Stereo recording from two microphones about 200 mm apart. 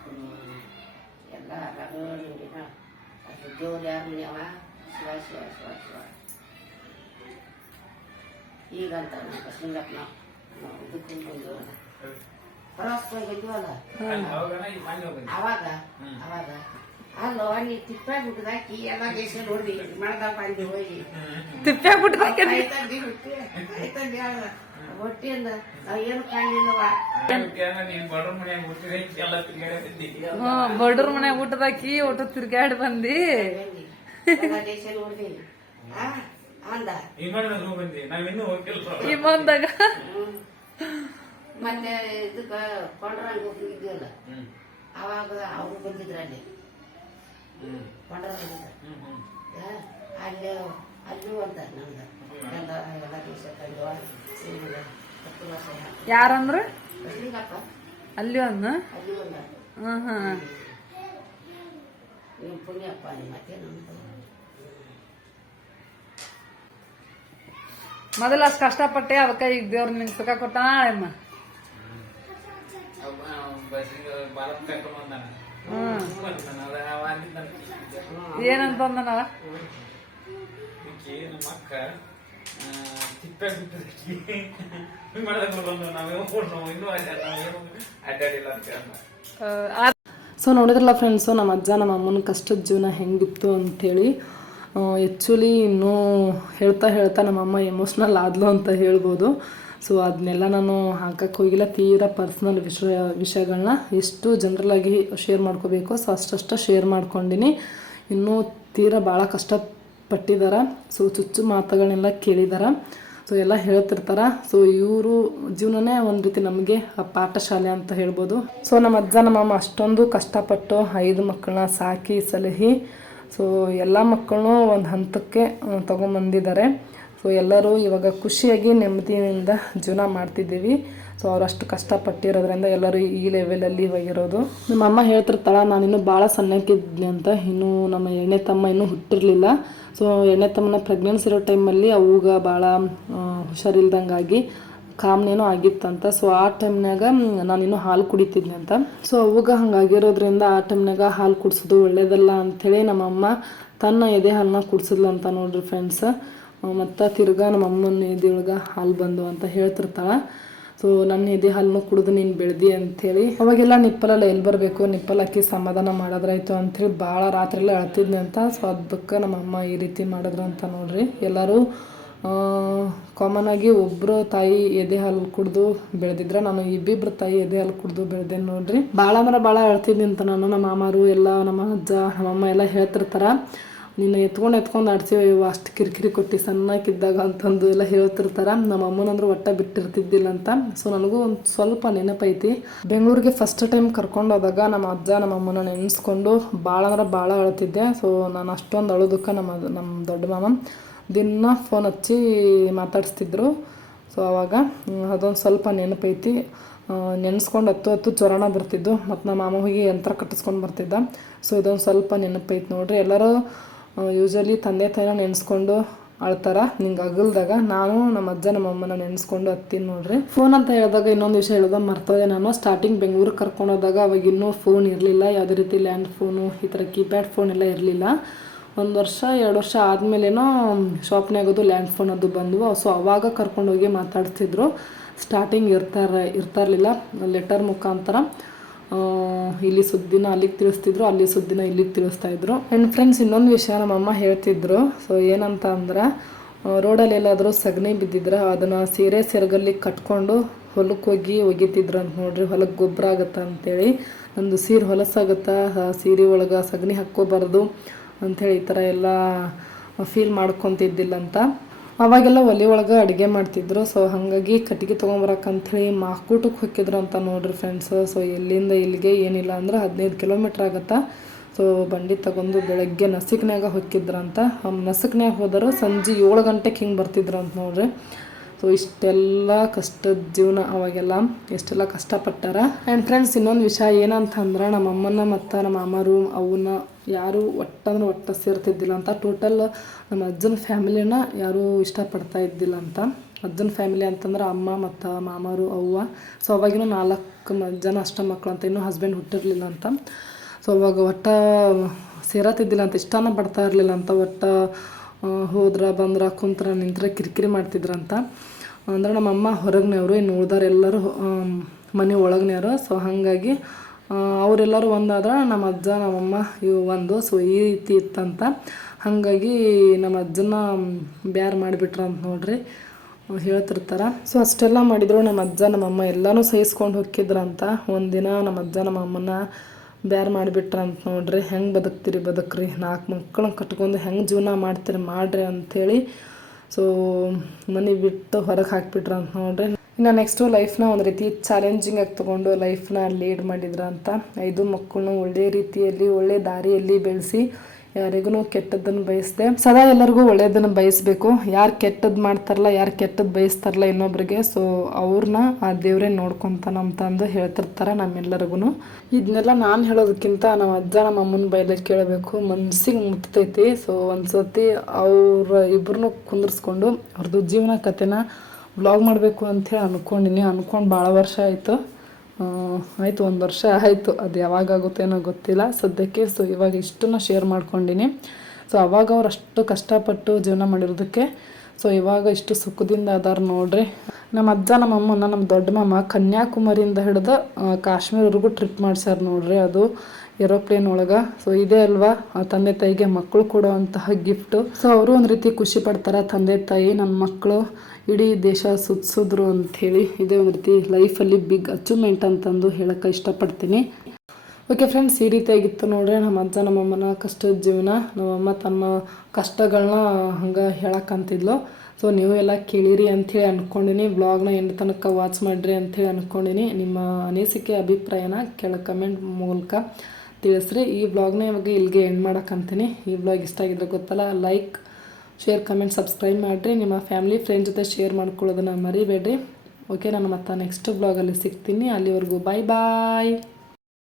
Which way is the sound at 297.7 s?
15° left (ahead or behind).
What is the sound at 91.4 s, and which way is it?
Speech, 15° left (ahead or behind).